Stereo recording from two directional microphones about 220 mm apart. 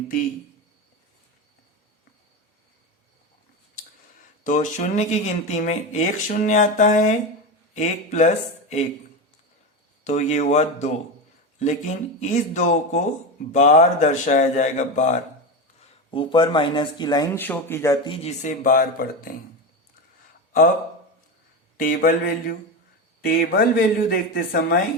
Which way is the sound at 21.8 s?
40° left (ahead or behind).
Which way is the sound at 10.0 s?
30° left (ahead or behind).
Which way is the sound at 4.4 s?
35° left (ahead or behind).